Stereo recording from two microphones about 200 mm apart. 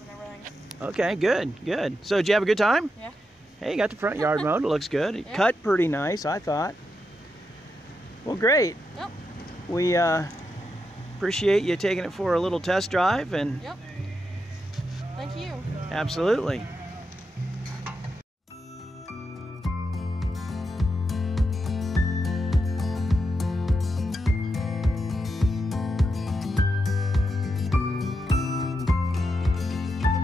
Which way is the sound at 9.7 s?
15° left (ahead or behind).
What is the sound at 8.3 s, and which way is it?
Speech, 15° left (ahead or behind).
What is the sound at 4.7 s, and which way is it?
Speech, centre (ahead or behind).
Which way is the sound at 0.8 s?
5° right (ahead or behind).